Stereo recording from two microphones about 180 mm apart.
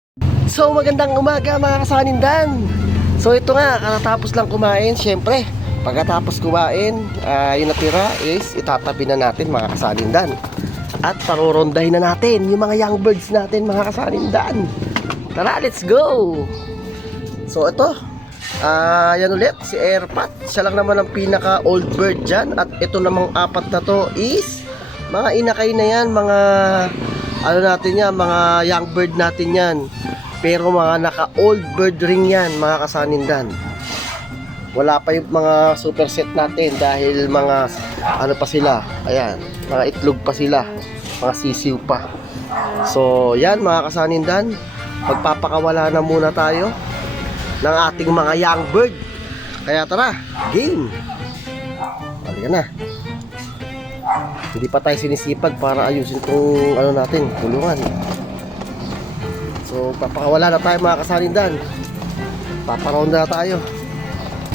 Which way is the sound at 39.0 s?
Centre (ahead or behind).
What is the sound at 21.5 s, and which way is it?
Speech, 5° left (ahead or behind).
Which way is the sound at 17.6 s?
10° left (ahead or behind).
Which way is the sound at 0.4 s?
5° left (ahead or behind).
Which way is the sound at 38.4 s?
20° left (ahead or behind).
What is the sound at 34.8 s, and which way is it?
Speech, 15° left (ahead or behind).